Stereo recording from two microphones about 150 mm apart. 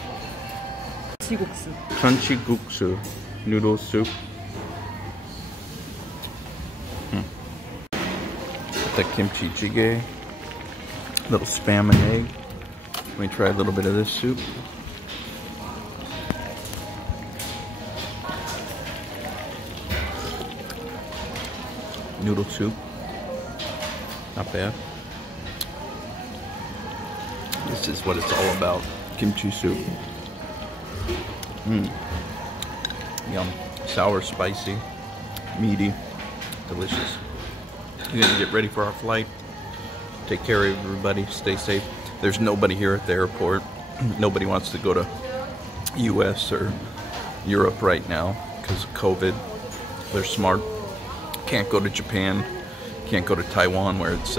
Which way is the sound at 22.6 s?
10° right (ahead or behind).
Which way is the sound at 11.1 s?
15° left (ahead or behind).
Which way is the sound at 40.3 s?
Centre (ahead or behind).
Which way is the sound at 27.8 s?
10° right (ahead or behind).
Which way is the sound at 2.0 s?
15° left (ahead or behind).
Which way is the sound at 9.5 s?
15° left (ahead or behind).